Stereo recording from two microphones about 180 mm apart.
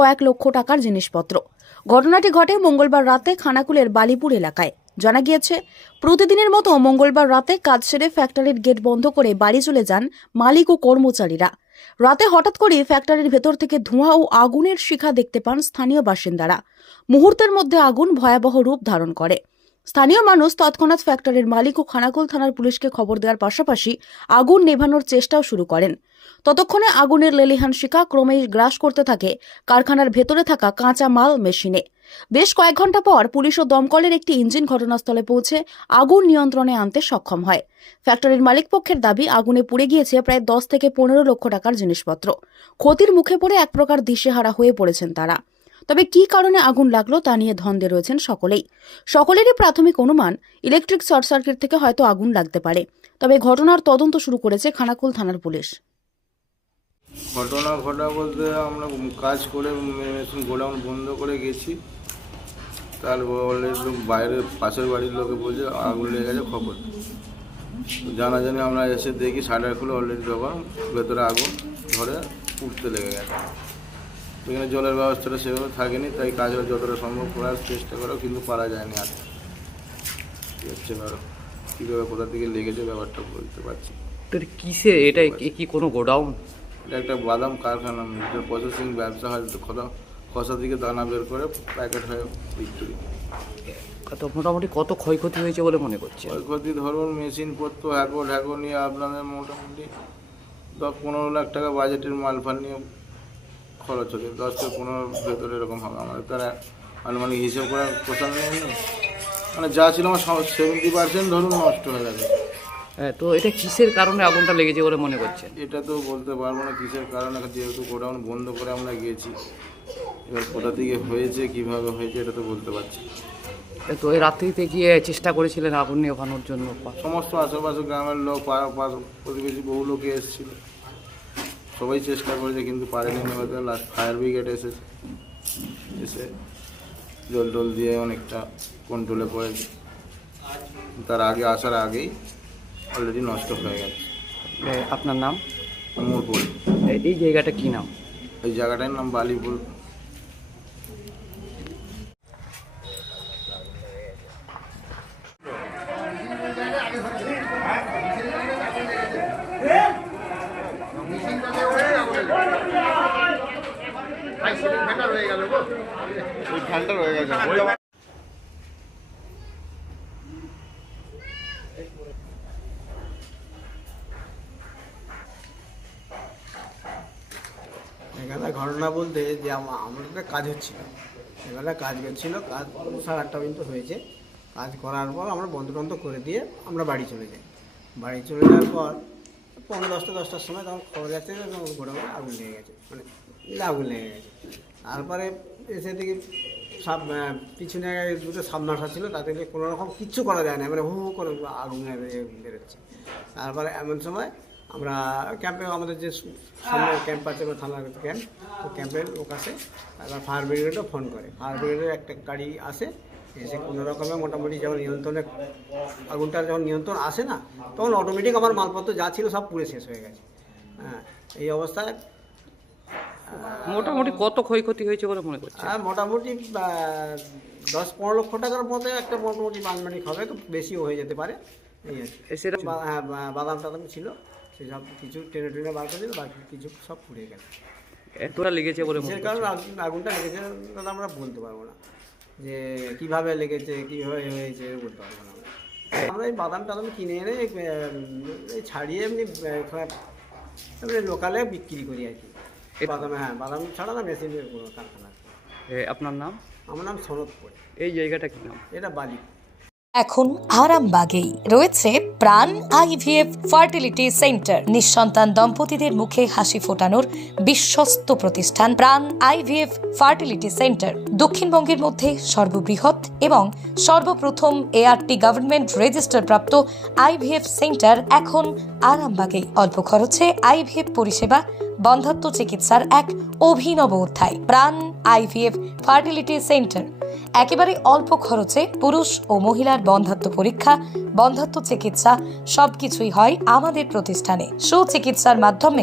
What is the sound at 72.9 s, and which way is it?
A man's voice, centre (ahead or behind).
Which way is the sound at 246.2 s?
5° right (ahead or behind).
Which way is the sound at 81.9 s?
Centre (ahead or behind).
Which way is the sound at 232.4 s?
5° right (ahead or behind).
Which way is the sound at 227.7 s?
10° right (ahead or behind).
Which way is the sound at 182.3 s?
10° right (ahead or behind).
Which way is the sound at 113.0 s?
Centre (ahead or behind).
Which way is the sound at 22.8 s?
20° left (ahead or behind).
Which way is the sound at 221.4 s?
5° right (ahead or behind).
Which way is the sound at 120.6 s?
5° right (ahead or behind).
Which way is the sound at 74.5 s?
5° right (ahead or behind).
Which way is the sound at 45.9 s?
25° left (ahead or behind).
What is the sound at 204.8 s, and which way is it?
A man's voice, 5° right (ahead or behind).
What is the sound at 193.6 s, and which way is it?
A man's voice, 5° right (ahead or behind).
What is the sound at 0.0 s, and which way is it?
Speech, 15° left (ahead or behind).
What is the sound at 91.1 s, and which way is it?
Speech, 5° right (ahead or behind).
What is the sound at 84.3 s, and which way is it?
A man's voice, 10° left (ahead or behind).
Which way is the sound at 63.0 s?
5° right (ahead or behind).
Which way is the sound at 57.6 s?
Centre (ahead or behind).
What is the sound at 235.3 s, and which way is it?
Speech, 10° right (ahead or behind).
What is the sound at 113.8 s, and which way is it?
A man's voice, centre (ahead or behind).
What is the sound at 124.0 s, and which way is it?
A man's voice, centre (ahead or behind).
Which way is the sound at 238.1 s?
5° right (ahead or behind).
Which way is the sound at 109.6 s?
5° right (ahead or behind).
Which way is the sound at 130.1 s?
10° right (ahead or behind).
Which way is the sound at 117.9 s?
5° right (ahead or behind).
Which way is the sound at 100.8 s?
5° right (ahead or behind).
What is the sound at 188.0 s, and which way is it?
A man's voice, 5° right (ahead or behind).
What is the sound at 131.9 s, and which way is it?
A man's voice, 10° right (ahead or behind).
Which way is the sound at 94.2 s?
5° left (ahead or behind).